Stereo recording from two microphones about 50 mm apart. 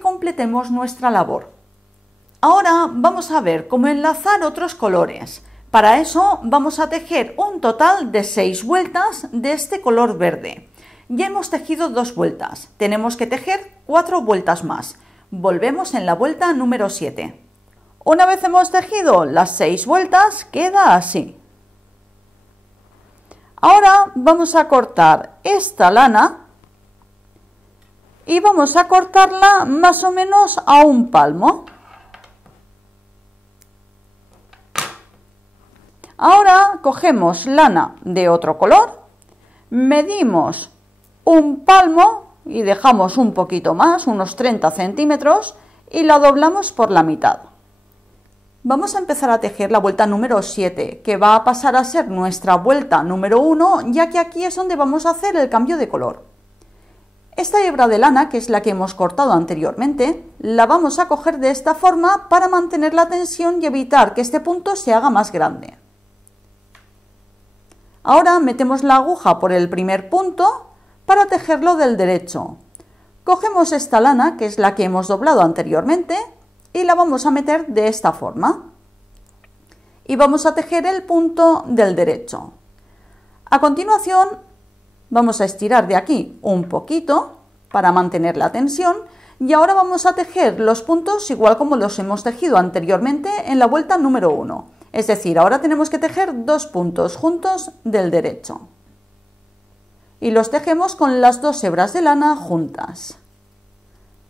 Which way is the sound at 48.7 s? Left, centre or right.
Centre.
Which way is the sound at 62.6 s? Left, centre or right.
Centre.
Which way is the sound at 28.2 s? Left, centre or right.
Right.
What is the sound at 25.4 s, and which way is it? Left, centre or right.
Speech, right.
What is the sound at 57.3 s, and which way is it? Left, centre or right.
A woman's voice, centre.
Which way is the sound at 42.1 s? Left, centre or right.
Right.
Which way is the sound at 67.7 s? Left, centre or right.
Centre.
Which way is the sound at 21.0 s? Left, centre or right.
Right.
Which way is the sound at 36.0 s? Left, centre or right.
Right.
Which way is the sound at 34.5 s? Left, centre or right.
Centre.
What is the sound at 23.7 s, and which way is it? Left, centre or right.
Speech, right.